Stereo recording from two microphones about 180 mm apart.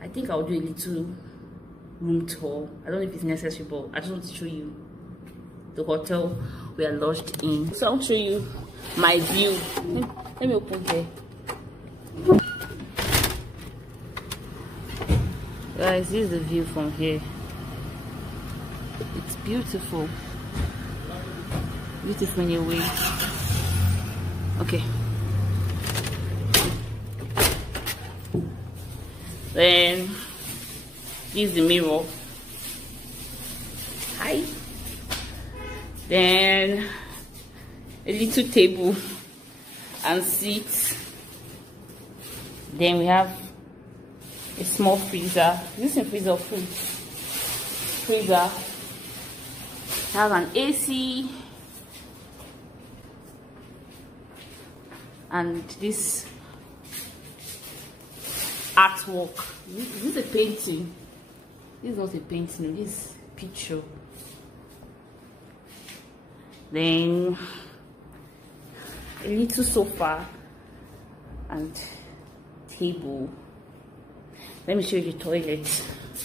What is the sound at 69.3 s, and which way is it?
Speech, 10° left (ahead or behind).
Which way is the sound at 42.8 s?
Centre (ahead or behind).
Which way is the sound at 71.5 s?
15° left (ahead or behind).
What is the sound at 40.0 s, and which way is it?
Speech, centre (ahead or behind).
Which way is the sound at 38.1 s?
Centre (ahead or behind).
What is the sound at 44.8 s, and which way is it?
Speech, 5° left (ahead or behind).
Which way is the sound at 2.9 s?
Centre (ahead or behind).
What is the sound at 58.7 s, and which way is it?
Speech, 10° left (ahead or behind).